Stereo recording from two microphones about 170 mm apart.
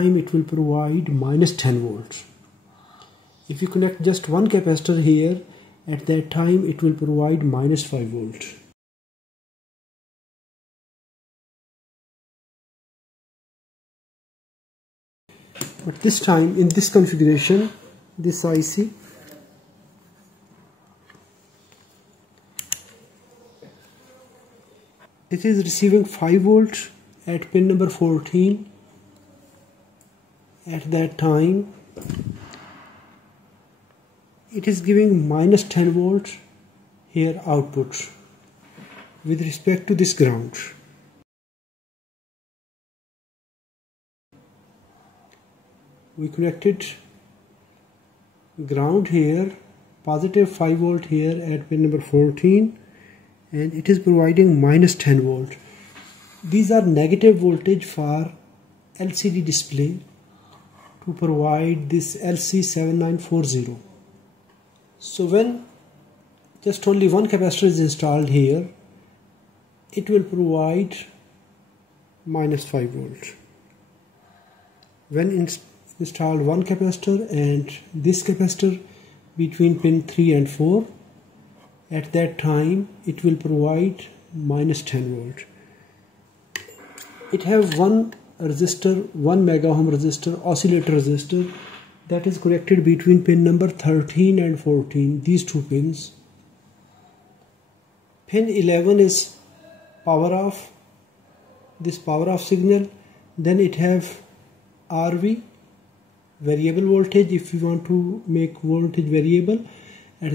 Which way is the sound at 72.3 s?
45° left (ahead or behind).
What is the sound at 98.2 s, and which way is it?
Speech, 45° left (ahead or behind).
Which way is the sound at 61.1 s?
40° left (ahead or behind).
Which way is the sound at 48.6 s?
35° left (ahead or behind).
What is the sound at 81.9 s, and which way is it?
Speech, 40° left (ahead or behind).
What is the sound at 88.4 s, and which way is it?
Speech, 30° left (ahead or behind).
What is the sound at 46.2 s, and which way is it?
Speech, 40° left (ahead or behind).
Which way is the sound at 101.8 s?
40° left (ahead or behind).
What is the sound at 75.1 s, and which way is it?
Speech, 55° left (ahead or behind).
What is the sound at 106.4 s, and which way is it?
Speech, 45° left (ahead or behind).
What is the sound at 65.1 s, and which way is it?
Speech, 40° left (ahead or behind).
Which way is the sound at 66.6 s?
40° left (ahead or behind).